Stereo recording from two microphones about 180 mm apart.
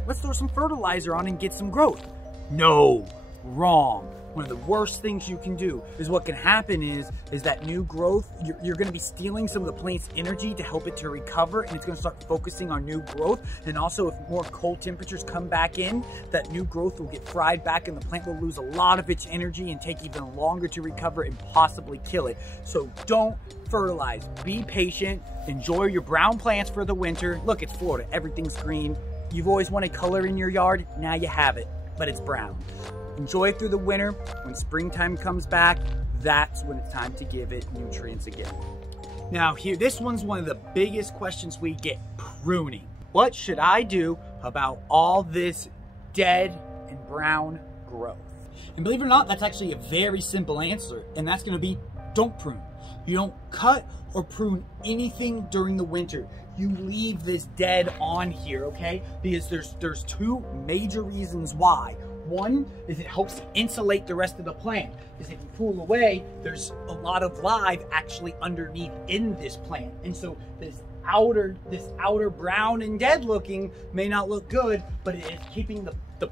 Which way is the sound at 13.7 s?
15° left (ahead or behind).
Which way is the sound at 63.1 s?
Centre (ahead or behind).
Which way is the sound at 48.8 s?
30° left (ahead or behind).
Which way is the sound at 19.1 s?
15° left (ahead or behind).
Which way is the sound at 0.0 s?
10° left (ahead or behind).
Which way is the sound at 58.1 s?
5° right (ahead or behind).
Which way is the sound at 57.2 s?
15° left (ahead or behind).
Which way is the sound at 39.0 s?
Centre (ahead or behind).